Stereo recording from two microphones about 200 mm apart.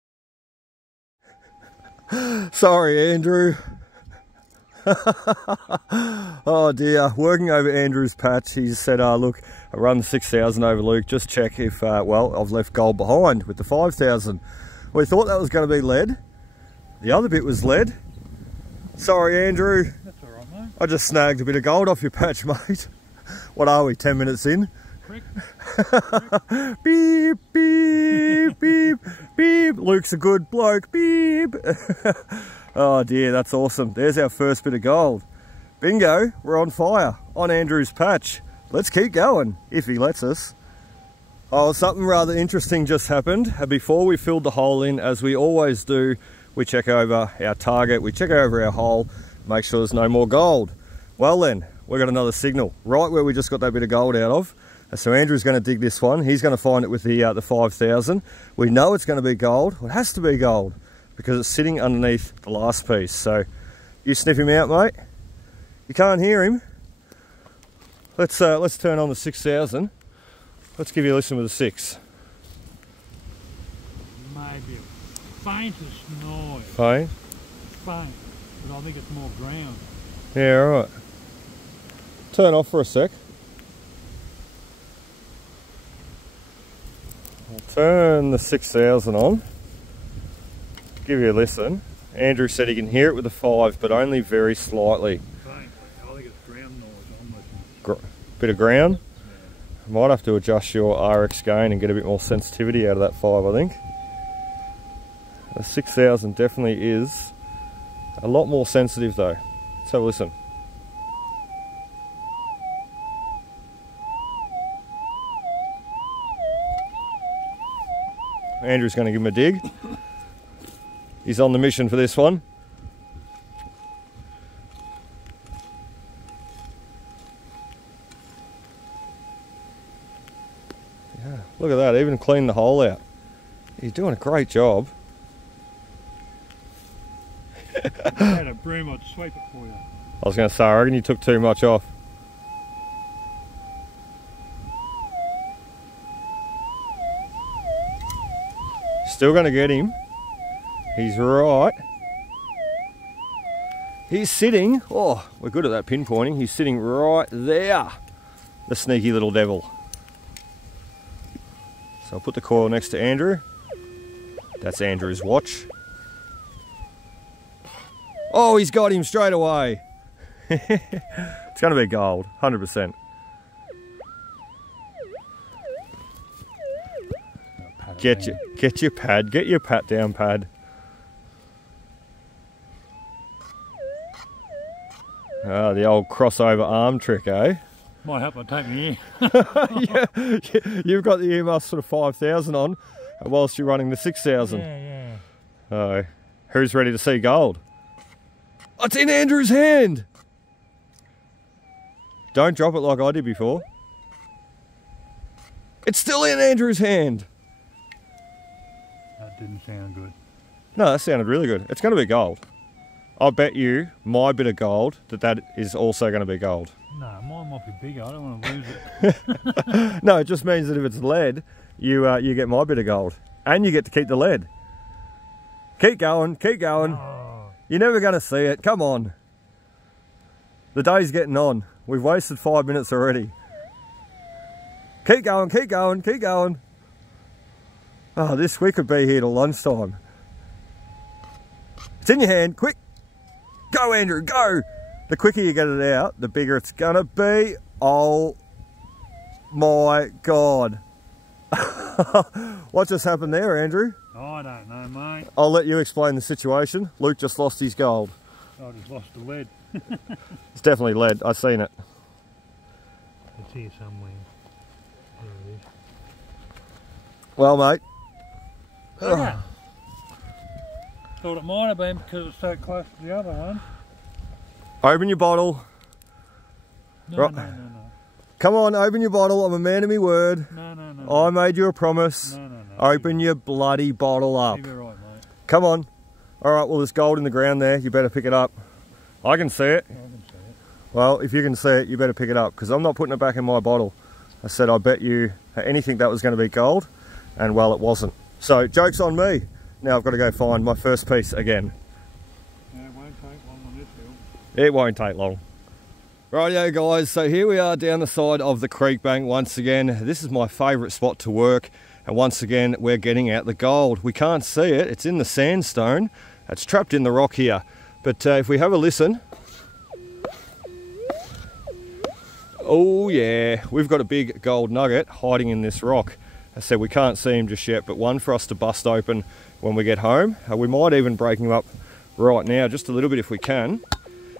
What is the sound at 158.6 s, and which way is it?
Speech, 5° right (ahead or behind).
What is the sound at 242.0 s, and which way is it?
Speech, 15° left (ahead or behind).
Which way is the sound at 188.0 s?
25° left (ahead or behind).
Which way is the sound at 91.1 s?
10° right (ahead or behind).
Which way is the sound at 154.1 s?
5° right (ahead or behind).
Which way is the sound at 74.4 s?
30° left (ahead or behind).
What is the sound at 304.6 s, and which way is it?
Speech, 5° left (ahead or behind).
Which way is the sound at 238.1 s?
15° left (ahead or behind).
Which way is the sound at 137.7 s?
Centre (ahead or behind).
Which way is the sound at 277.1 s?
15° left (ahead or behind).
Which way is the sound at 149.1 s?
Centre (ahead or behind).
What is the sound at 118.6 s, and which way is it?
Speech, centre (ahead or behind).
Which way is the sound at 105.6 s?
10° right (ahead or behind).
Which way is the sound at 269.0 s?
25° left (ahead or behind).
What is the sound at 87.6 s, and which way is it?
Speech, 10° right (ahead or behind).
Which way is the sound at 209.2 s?
15° left (ahead or behind).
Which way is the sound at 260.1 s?
25° left (ahead or behind).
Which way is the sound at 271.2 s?
25° left (ahead or behind).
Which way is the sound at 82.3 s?
25° right (ahead or behind).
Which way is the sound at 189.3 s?
5° left (ahead or behind).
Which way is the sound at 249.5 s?
15° left (ahead or behind).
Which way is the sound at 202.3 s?
Centre (ahead or behind).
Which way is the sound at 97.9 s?
Centre (ahead or behind).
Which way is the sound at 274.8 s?
5° left (ahead or behind).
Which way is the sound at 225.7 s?
10° left (ahead or behind).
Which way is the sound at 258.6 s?
10° left (ahead or behind).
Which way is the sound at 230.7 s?
10° left (ahead or behind).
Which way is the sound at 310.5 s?
Centre (ahead or behind).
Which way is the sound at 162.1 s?
Centre (ahead or behind).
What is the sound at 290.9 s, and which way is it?
Speech, 15° left (ahead or behind).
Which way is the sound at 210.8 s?
Centre (ahead or behind).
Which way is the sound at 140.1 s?
5° right (ahead or behind).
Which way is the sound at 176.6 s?
40° right (ahead or behind).